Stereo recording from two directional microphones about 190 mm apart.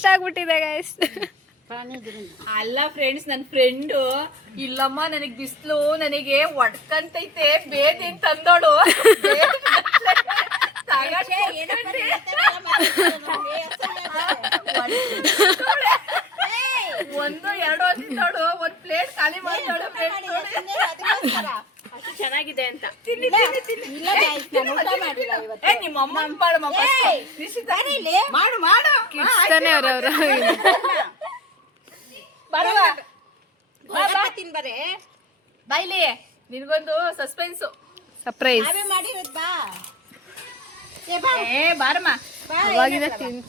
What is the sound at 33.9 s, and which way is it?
A woman's voice, 50° right (ahead or behind).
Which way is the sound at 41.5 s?
5° left (ahead or behind).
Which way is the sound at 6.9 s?
20° right (ahead or behind).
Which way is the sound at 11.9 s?
10° right (ahead or behind).